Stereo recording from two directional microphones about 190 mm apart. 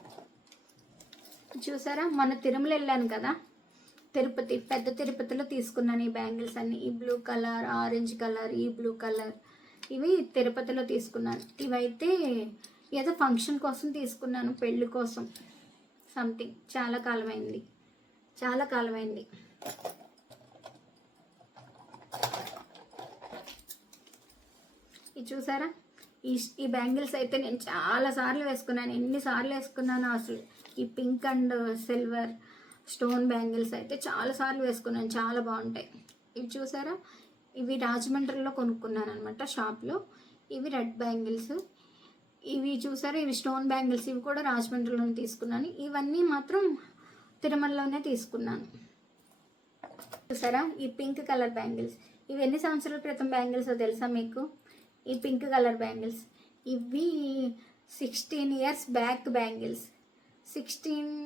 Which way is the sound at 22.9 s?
20° right (ahead or behind).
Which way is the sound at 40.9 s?
Centre (ahead or behind).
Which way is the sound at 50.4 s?
Centre (ahead or behind).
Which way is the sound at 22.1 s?
20° right (ahead or behind).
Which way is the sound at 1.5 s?
5° left (ahead or behind).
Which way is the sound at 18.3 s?
Centre (ahead or behind).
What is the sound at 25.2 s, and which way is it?
A woman's voice, centre (ahead or behind).